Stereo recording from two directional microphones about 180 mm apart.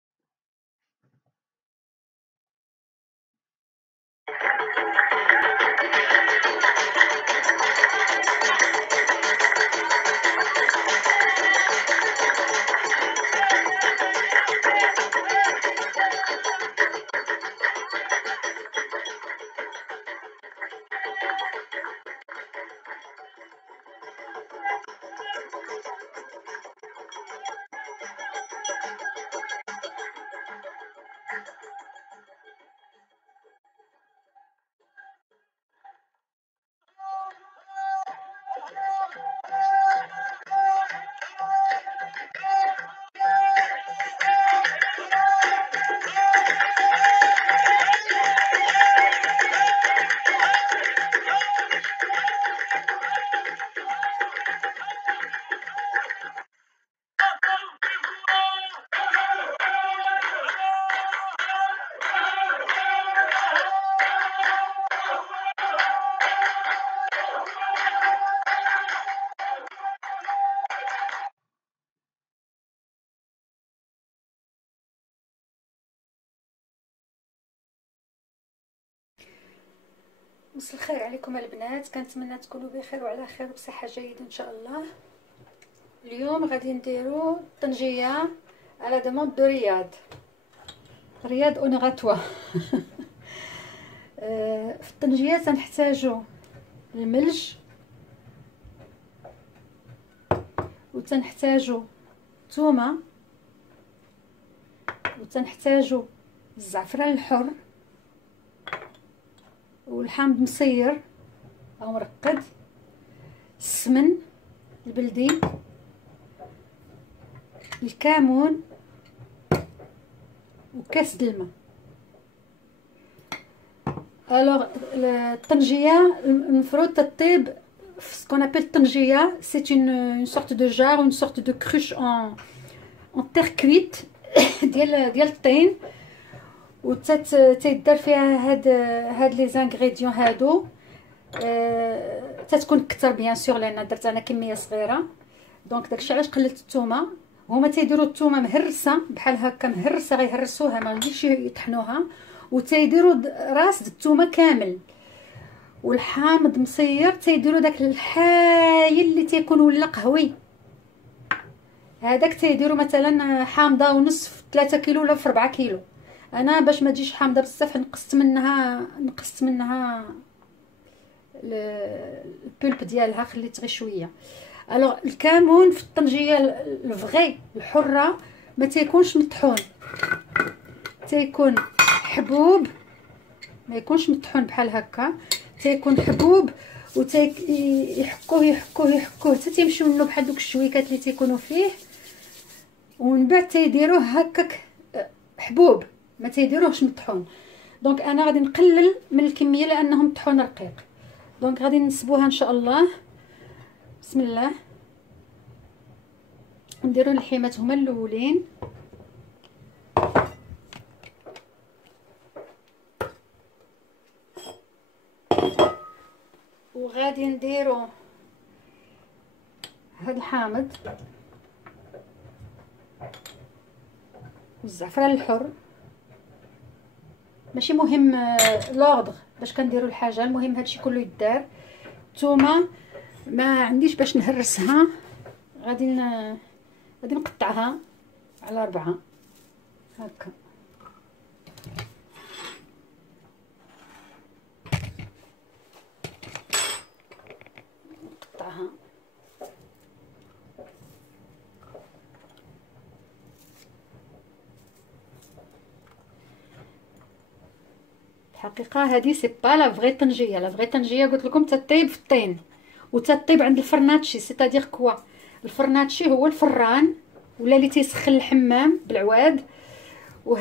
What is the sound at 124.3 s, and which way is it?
Speech, 25° left (ahead or behind).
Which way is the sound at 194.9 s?
20° left (ahead or behind).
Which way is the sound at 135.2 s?
30° left (ahead or behind).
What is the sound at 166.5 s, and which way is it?
A woman's voice, 20° left (ahead or behind).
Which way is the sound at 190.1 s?
25° left (ahead or behind).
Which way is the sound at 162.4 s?
15° left (ahead or behind).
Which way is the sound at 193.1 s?
25° left (ahead or behind).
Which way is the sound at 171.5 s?
25° left (ahead or behind).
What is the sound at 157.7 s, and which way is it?
A woman's voice, 25° left (ahead or behind).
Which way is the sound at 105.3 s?
25° left (ahead or behind).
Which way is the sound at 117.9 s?
25° left (ahead or behind).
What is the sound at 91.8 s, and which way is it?
A woman's voice, 25° left (ahead or behind).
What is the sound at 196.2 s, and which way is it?
Speech, 20° left (ahead or behind).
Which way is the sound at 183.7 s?
20° left (ahead or behind).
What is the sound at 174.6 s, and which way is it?
A woman's voice, 25° left (ahead or behind).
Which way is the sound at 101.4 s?
25° left (ahead or behind).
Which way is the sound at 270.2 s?
35° left (ahead or behind).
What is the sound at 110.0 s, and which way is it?
A woman's voice, 25° left (ahead or behind).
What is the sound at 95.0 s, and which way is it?
A woman's voice, 15° left (ahead or behind).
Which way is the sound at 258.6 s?
35° left (ahead or behind).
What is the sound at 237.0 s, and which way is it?
A woman's voice, 25° left (ahead or behind).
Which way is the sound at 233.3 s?
40° left (ahead or behind).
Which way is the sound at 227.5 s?
20° left (ahead or behind).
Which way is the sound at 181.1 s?
15° left (ahead or behind).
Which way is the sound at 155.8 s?
20° left (ahead or behind).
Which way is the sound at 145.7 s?
20° left (ahead or behind).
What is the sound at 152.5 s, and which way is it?
A woman's voice, 25° left (ahead or behind).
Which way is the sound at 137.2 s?
20° left (ahead or behind).